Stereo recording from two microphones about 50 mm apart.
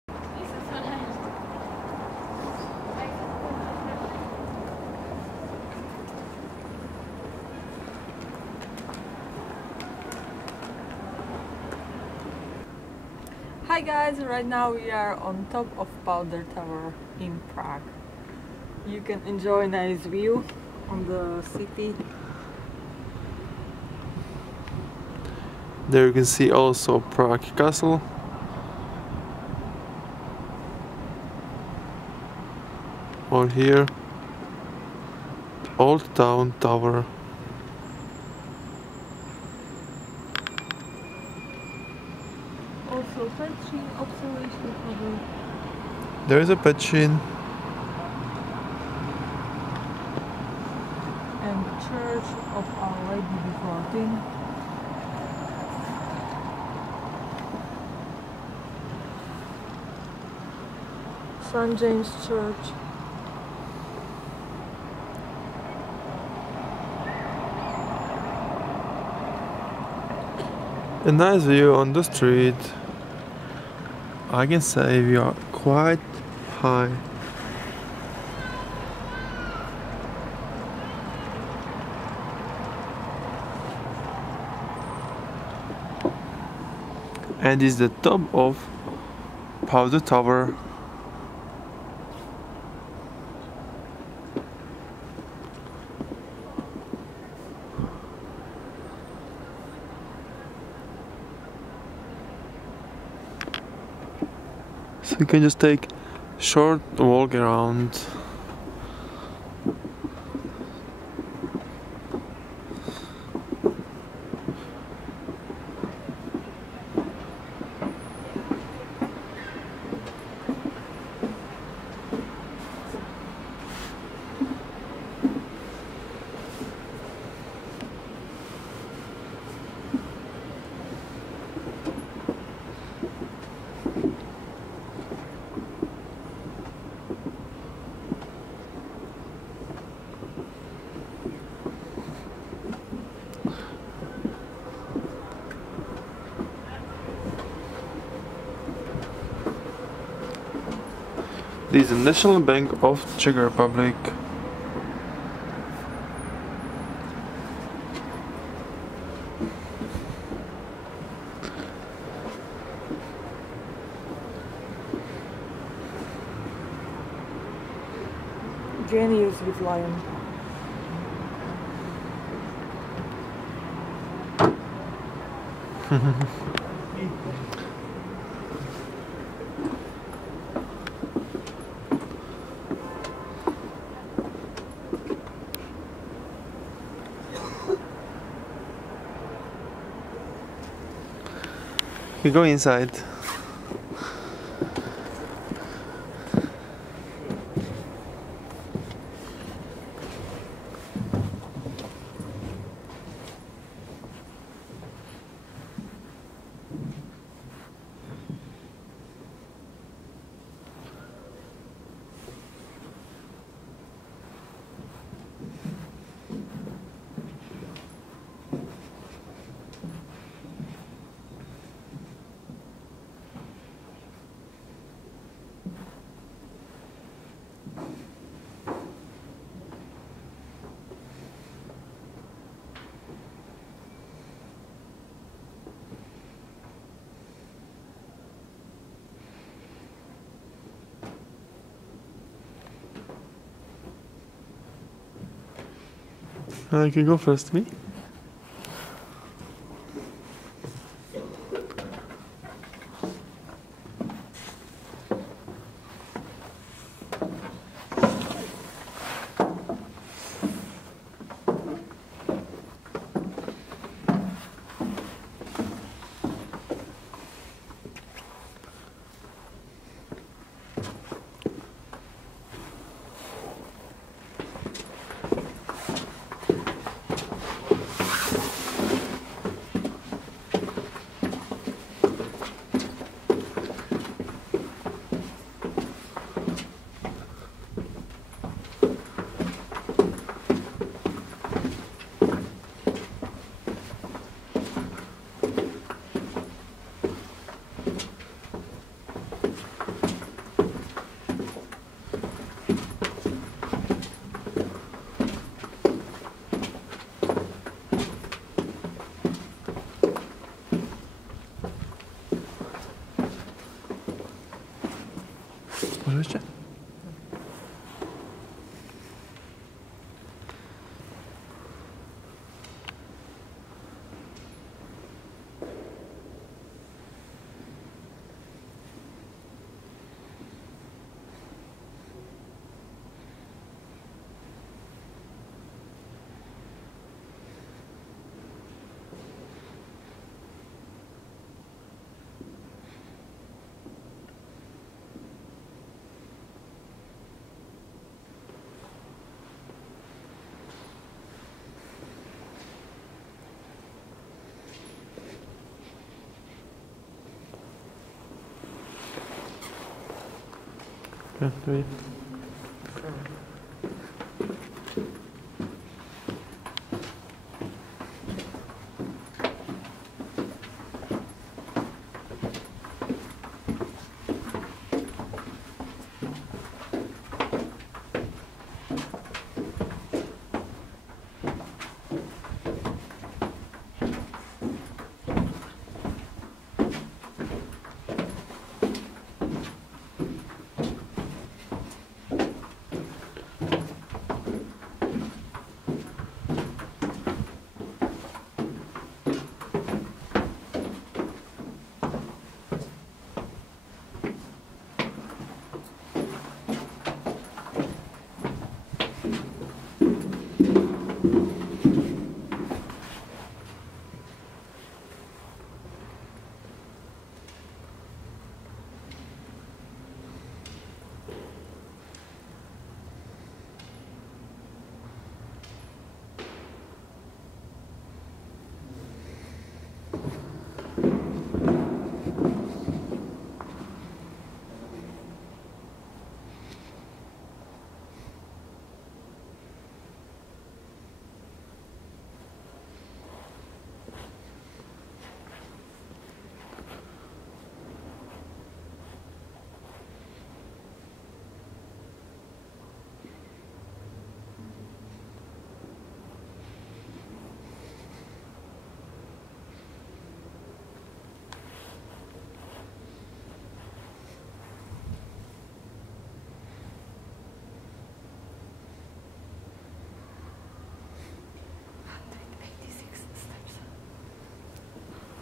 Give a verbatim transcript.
Hi guys, right now we are on top of Powder Tower in Prague. You can enjoy a nice view on the city. There you can see also Prague Castle. Or here, Old Town Tower. Also Petrin observation tower. There is a Petrin. And the Church of Our Lady before Thing. Saint James Church. A nice view on the street. I can say we are quite high. And is the top of Powder Tower. So you can just take a short walk around. This is the National Bank of Czech Republic. Genius with lion. We go inside. Uh, you can go first, me. Możecie? Ja, doei.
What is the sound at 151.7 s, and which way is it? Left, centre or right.
Speech, right.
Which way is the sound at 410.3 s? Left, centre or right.
Centre.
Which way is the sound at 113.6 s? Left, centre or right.
Right.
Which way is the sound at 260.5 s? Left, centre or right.
Right.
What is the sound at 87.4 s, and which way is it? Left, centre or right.
Speech, centre.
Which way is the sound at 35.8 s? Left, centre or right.
Centre.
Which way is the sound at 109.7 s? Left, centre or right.
Right.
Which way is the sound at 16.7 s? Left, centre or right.
Centre.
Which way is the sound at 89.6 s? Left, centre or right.
Centre.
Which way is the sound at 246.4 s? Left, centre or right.
Centre.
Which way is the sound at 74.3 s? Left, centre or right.
Centre.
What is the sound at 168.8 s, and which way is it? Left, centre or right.
Speech, left.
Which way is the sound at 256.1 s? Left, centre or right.
Centre.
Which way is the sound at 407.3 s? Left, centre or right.
Centre.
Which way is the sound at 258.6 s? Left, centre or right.
Centre.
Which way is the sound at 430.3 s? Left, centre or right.
Centre.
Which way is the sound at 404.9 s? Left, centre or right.
Centre.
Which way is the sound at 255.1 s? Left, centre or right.
Centre.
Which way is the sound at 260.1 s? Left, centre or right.
Right.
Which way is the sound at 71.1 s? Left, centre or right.
Centre.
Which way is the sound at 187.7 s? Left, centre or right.
Right.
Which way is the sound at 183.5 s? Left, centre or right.
Centre.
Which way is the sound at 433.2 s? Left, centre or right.
Centre.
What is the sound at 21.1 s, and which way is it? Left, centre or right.
Speech, right.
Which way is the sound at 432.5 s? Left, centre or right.
Centre.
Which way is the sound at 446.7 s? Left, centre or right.
Left.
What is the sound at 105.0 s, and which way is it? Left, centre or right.
Speech, right.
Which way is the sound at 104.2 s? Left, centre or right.
Right.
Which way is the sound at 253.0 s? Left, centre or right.
Right.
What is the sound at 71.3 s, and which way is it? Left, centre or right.
Speech, centre.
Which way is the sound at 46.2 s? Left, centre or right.
Centre.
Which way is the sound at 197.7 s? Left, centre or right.
Right.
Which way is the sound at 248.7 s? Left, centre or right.
Left.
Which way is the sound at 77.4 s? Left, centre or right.
Left.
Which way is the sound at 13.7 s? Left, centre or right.
Centre.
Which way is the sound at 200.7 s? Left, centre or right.
Centre.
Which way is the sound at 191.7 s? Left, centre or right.
Left.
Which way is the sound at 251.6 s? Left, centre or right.
Centre.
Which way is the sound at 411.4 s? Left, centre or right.
Centre.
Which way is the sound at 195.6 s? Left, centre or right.
Centre.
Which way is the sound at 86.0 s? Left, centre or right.
Centre.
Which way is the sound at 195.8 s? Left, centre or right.
Right.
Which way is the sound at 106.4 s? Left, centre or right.
Centre.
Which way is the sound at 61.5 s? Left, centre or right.
Right.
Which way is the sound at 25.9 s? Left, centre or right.
Centre.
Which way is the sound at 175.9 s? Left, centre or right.
Centre.